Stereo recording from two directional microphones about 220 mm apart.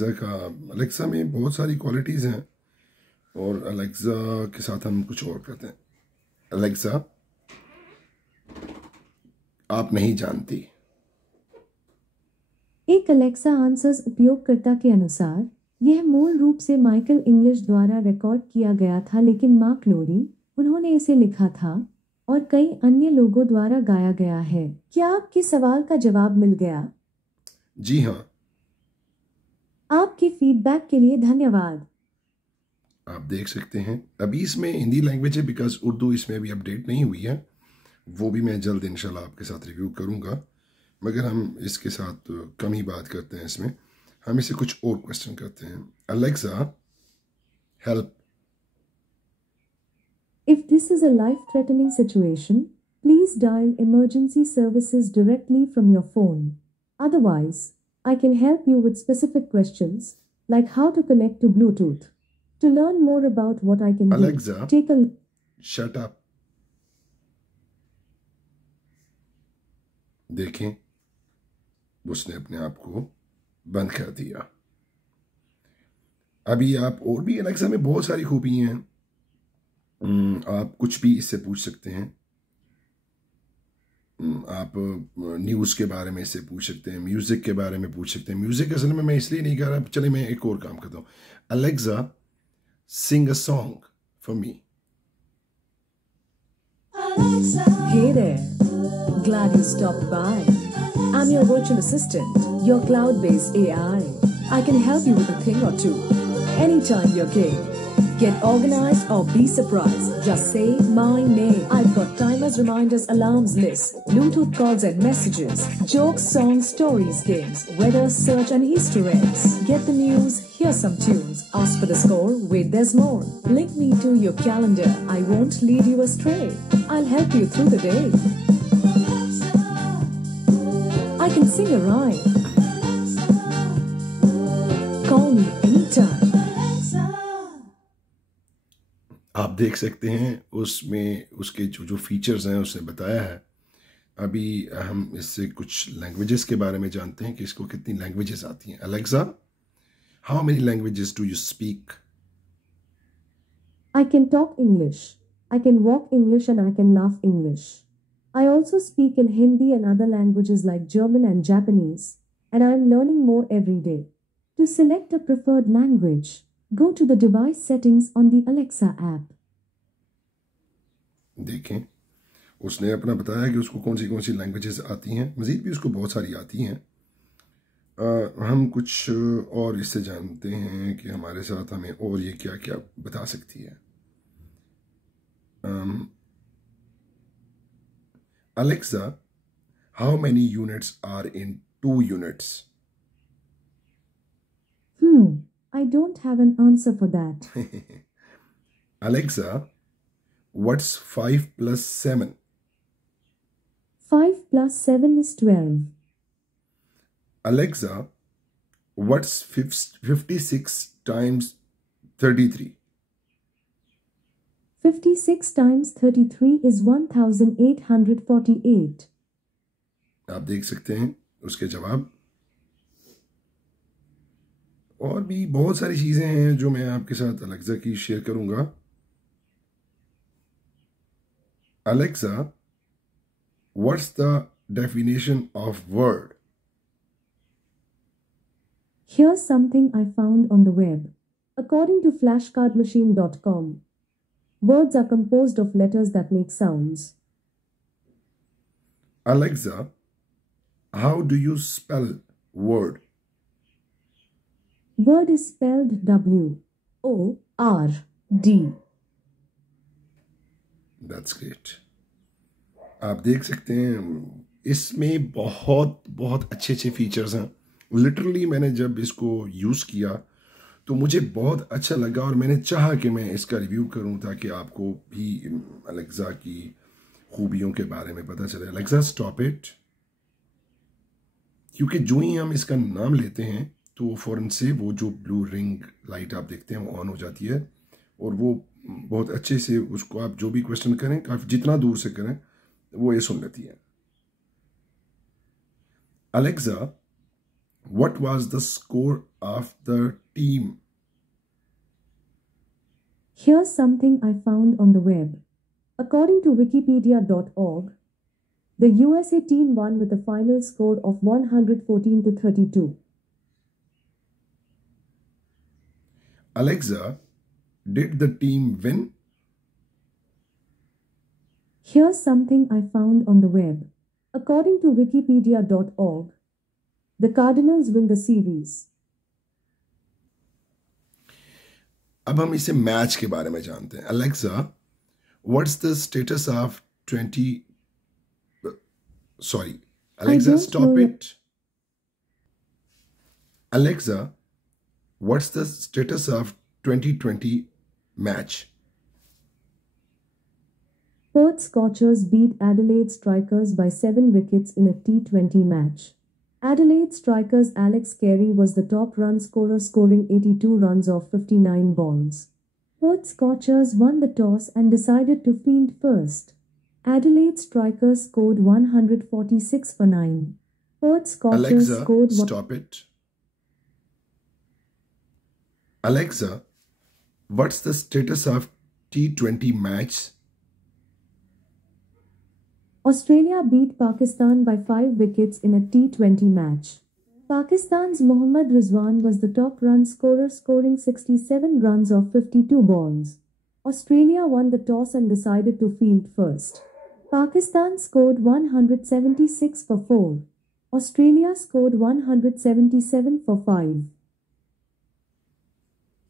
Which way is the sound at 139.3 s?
5° right (ahead or behind).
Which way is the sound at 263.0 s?
10° right (ahead or behind).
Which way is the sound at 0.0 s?
5° right (ahead or behind).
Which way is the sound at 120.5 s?
20° right (ahead or behind).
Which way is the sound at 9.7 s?
5° right (ahead or behind).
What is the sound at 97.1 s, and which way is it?
Speech, 20° right (ahead or behind).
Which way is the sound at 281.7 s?
5° right (ahead or behind).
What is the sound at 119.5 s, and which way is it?
Speech, 20° right (ahead or behind).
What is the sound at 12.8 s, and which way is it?
Speech, 20° right (ahead or behind).